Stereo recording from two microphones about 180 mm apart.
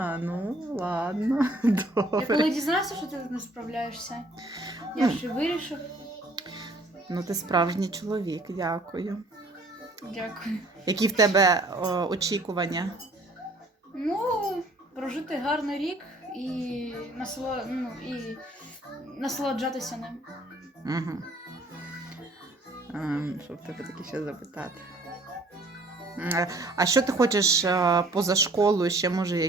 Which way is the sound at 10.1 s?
Centre (ahead or behind).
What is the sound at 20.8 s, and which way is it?
A child's voice, 20° right (ahead or behind).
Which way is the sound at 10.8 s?
20° right (ahead or behind).